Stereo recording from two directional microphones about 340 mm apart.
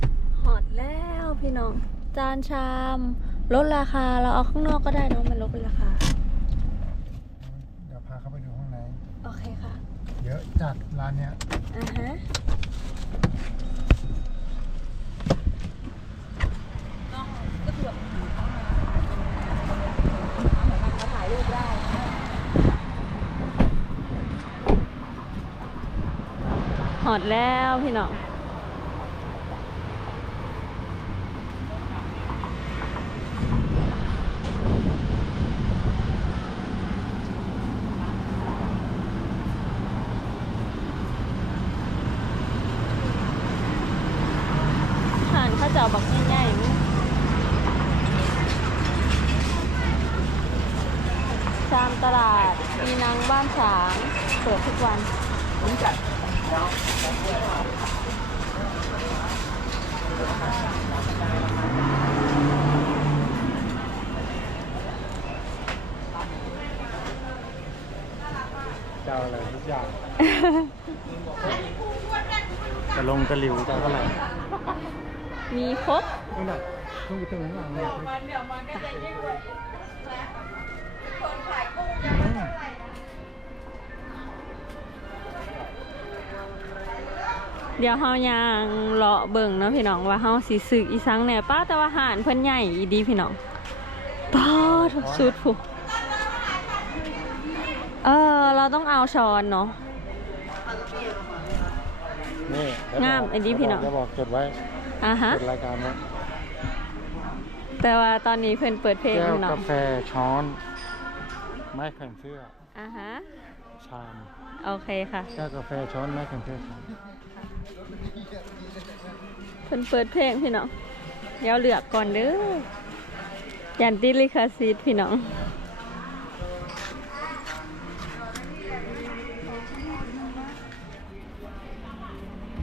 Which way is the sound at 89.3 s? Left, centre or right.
Centre.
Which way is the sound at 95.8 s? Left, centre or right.
Centre.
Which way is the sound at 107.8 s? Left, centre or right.
Centre.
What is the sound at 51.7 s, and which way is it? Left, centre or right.
Speech, centre.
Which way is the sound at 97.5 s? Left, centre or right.
Centre.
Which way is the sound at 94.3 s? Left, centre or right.
Centre.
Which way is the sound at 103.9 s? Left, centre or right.
Centre.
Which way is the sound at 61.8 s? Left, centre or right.
Centre.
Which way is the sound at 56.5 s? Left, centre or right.
Centre.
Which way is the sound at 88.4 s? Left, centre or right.
Centre.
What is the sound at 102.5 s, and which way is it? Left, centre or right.
Speech, centre.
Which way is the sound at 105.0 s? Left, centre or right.
Centre.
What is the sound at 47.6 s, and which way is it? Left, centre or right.
Vehicle, centre.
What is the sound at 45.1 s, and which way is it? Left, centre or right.
Speech, centre.